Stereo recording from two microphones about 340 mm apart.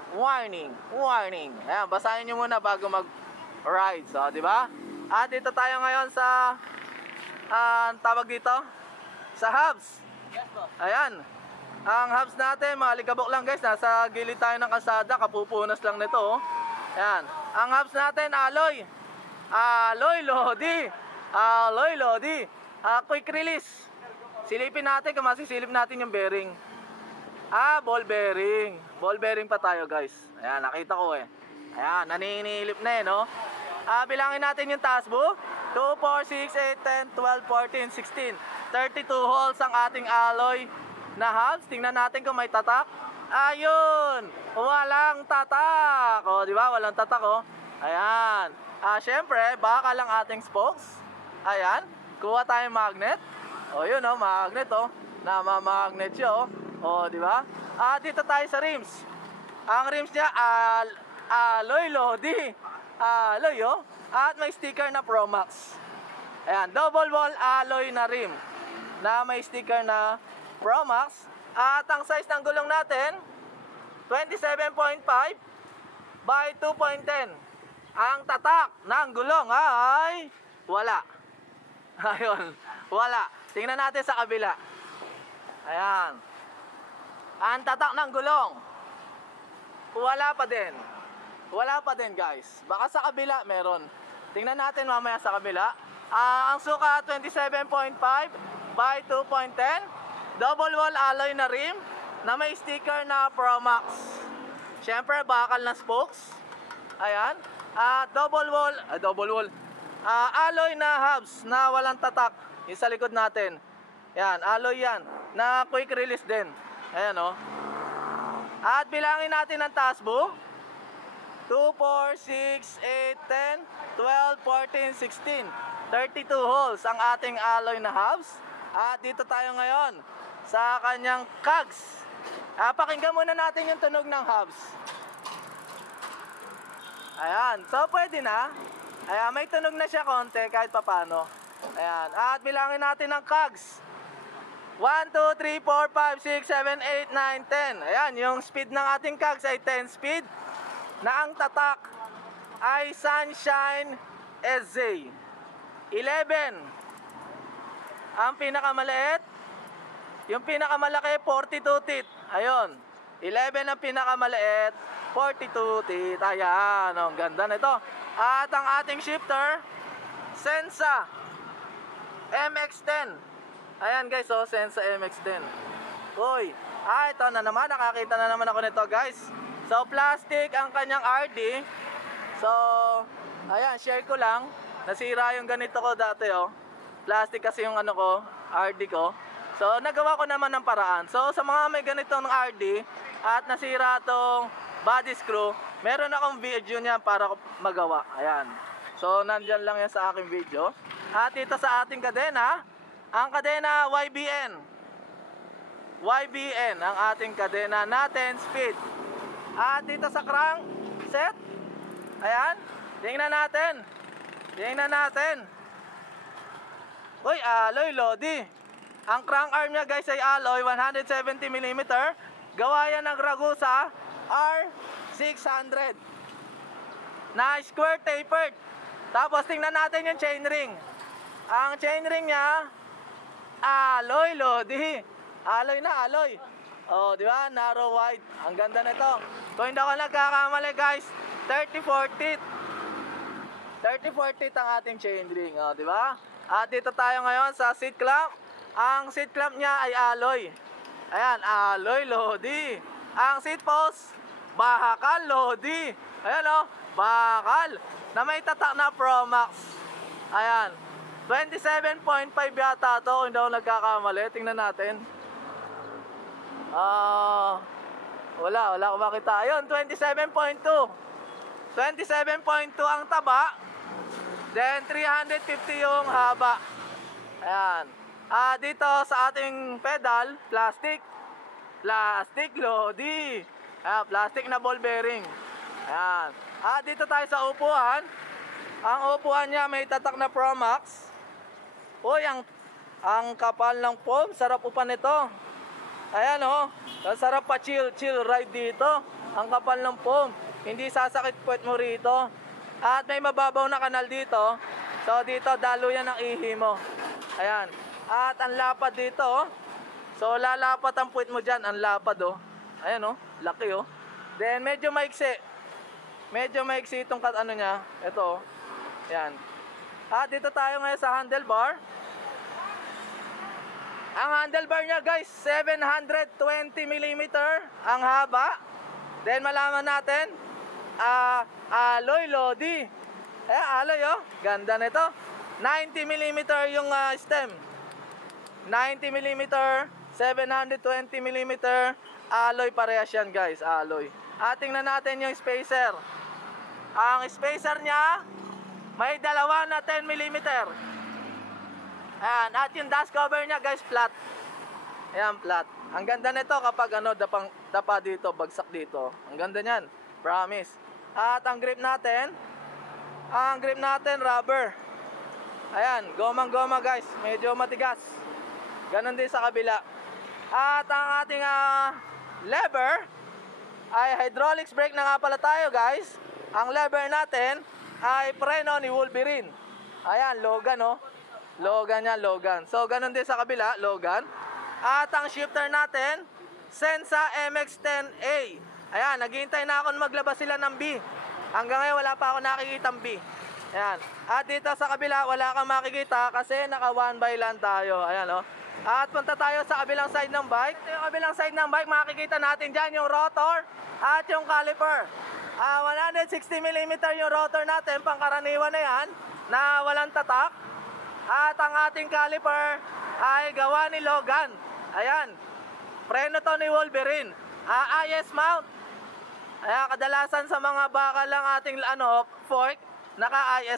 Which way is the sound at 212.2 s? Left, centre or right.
Centre.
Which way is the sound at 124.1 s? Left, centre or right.
Centre.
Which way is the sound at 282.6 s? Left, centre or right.
Centre.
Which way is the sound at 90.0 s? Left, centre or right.
Centre.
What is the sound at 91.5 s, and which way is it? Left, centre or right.
Speech, centre.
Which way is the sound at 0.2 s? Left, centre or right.
Centre.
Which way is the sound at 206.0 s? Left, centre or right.
Centre.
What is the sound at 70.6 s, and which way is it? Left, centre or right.
A man's voice, centre.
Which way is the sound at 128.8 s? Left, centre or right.
Centre.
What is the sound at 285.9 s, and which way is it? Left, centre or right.
Speech, centre.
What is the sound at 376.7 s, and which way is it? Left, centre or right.
Speech, centre.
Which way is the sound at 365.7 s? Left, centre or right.
Centre.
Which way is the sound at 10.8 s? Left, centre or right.
Centre.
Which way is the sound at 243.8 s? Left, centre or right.
Centre.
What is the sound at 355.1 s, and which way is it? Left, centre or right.
A man's voice, centre.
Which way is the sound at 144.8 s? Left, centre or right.
Centre.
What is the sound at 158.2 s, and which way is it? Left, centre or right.
Speech, centre.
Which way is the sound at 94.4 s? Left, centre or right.
Centre.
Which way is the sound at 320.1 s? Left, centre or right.
Centre.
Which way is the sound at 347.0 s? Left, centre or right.
Centre.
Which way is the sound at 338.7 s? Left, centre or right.
Centre.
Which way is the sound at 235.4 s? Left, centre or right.
Centre.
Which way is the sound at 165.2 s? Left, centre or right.
Centre.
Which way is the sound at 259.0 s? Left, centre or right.
Centre.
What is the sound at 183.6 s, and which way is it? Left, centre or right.
A man's voice, centre.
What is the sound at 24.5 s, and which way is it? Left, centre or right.
Speech, centre.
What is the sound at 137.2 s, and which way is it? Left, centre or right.
Speech, centre.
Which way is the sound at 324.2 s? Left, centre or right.
Centre.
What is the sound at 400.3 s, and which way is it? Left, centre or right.
A man's voice, centre.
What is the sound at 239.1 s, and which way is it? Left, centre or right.
Speech, centre.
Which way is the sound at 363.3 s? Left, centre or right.
Centre.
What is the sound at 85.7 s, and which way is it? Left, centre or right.
A man's voice, centre.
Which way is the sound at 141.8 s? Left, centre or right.
Centre.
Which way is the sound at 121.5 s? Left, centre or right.
Centre.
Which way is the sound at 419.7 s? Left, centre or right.
Centre.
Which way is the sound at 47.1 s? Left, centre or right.
Centre.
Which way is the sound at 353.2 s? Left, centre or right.
Centre.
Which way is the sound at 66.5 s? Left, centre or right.
Centre.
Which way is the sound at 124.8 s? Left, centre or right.
Centre.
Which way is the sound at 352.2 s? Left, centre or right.
Centre.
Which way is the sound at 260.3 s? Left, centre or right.
Centre.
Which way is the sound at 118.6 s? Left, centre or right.
Centre.